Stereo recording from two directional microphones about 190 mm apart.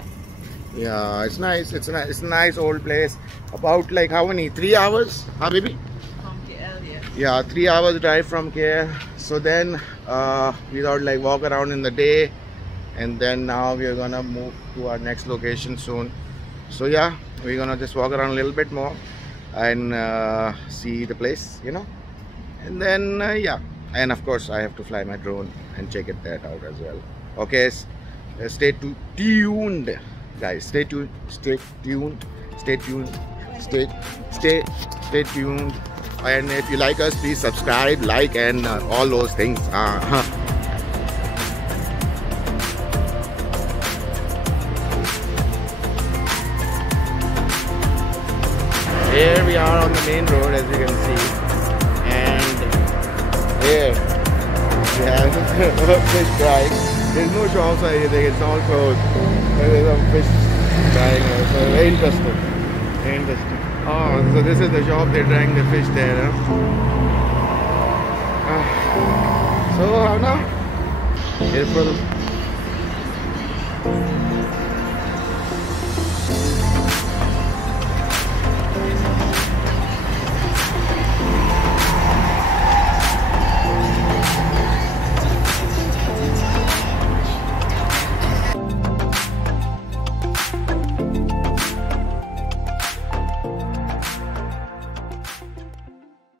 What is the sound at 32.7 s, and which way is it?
Speech, centre (ahead or behind).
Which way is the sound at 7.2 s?
Centre (ahead or behind).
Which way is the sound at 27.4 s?
5° left (ahead or behind).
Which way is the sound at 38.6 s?
Centre (ahead or behind).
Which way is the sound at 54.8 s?
Centre (ahead or behind).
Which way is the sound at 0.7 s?
20° left (ahead or behind).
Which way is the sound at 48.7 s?
Centre (ahead or behind).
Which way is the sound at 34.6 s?
Centre (ahead or behind).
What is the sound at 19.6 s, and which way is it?
Speech, 5° left (ahead or behind).